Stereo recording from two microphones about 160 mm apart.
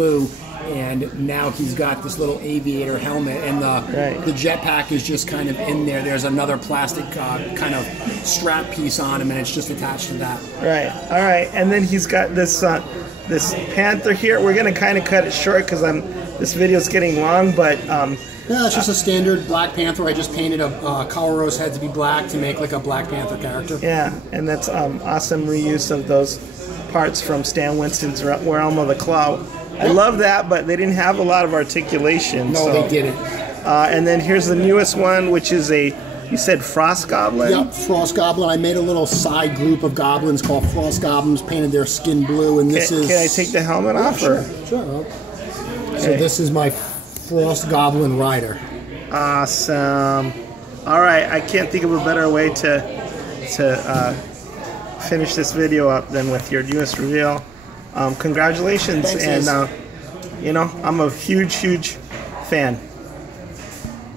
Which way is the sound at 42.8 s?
10° right (ahead or behind).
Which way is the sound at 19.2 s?
30° left (ahead or behind).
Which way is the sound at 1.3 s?
60° left (ahead or behind).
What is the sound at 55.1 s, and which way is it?
Speech, 15° right (ahead or behind).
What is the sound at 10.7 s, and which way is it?
Speech, 15° right (ahead or behind).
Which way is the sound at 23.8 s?
15° right (ahead or behind).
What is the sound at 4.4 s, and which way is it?
Speech, 70° left (ahead or behind).